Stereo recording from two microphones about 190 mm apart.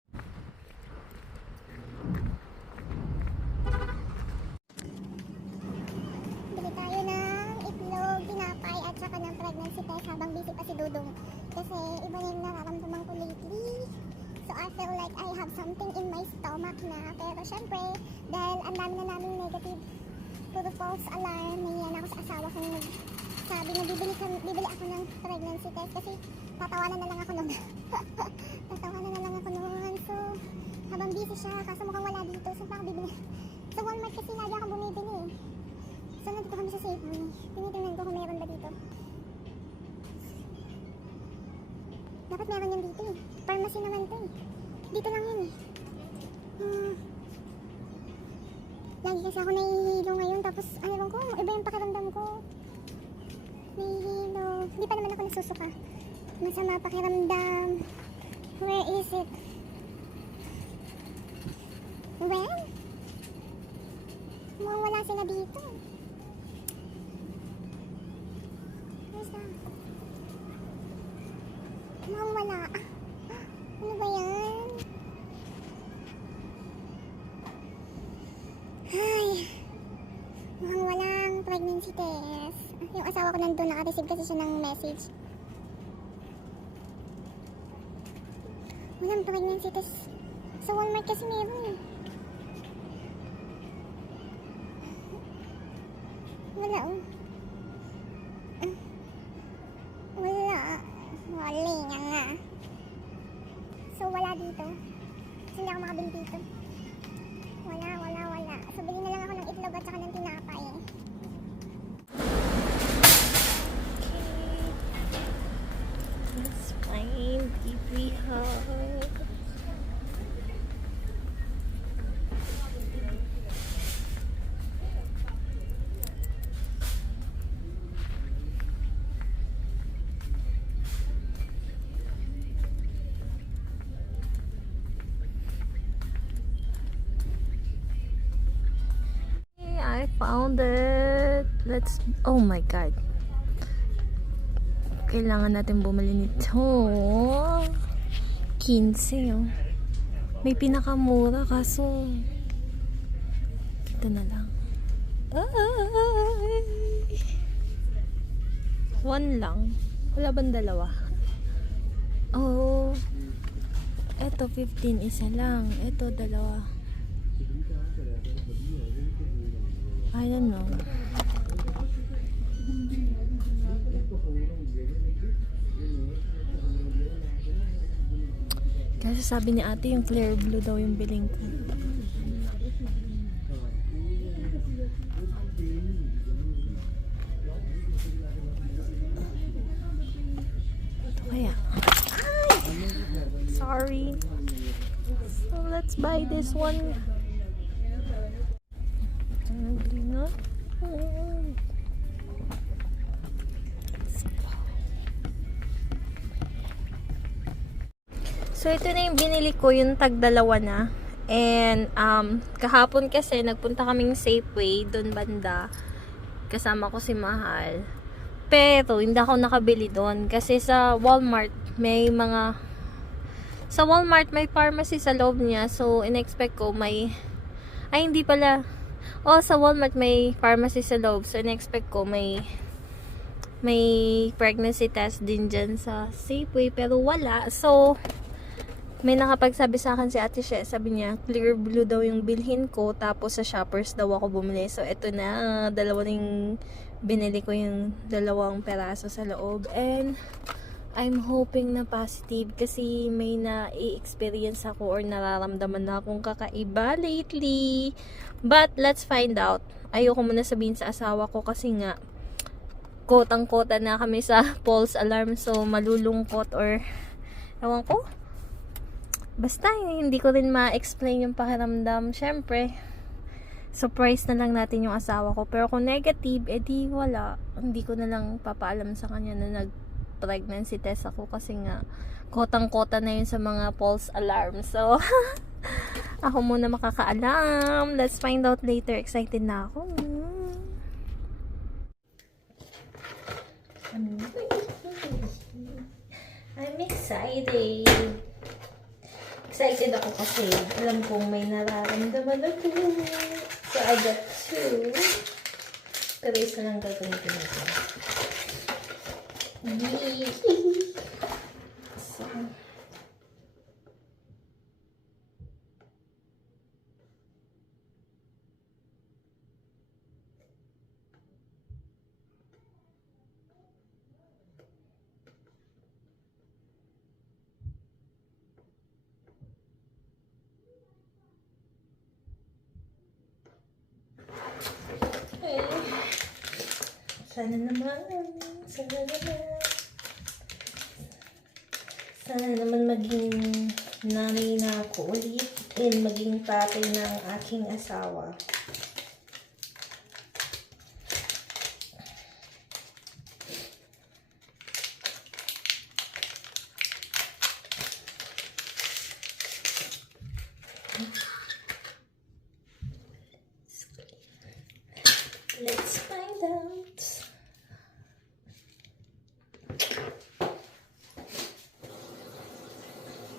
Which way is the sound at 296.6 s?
15° right (ahead or behind).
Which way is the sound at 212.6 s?
Centre (ahead or behind).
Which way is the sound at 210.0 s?
5° left (ahead or behind).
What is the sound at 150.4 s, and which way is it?
Speech, 5° left (ahead or behind).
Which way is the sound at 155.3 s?
35° left (ahead or behind).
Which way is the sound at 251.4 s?
20° right (ahead or behind).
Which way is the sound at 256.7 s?
Centre (ahead or behind).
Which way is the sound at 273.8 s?
10° left (ahead or behind).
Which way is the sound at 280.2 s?
5° left (ahead or behind).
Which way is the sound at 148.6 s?
25° right (ahead or behind).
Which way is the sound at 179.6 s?
35° left (ahead or behind).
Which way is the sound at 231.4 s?
5° left (ahead or behind).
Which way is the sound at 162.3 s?
20° right (ahead or behind).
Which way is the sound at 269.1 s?
10° left (ahead or behind).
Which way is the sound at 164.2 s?
35° left (ahead or behind).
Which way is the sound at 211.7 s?
10° right (ahead or behind).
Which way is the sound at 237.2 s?
25° left (ahead or behind).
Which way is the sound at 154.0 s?
35° left (ahead or behind).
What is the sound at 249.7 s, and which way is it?
A woman's voice, 15° right (ahead or behind).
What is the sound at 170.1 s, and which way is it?
A woman's voice, 30° left (ahead or behind).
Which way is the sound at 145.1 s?
15° right (ahead or behind).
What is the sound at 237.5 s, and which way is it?
A woman's voice, 10° left (ahead or behind).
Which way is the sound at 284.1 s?
30° left (ahead or behind).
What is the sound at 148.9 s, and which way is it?
A woman's voice, 10° right (ahead or behind).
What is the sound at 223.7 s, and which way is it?
A woman's voice, centre (ahead or behind).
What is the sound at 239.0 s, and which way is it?
A woman's voice, 5° left (ahead or behind).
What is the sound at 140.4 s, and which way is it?
A woman's voice, 10° right (ahead or behind).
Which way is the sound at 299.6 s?
10° right (ahead or behind).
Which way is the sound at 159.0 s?
5° right (ahead or behind).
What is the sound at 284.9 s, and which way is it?
A woman's voice, 10° left (ahead or behind).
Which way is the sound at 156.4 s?
5° left (ahead or behind).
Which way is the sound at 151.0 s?
25° left (ahead or behind).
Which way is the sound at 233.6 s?
Centre (ahead or behind).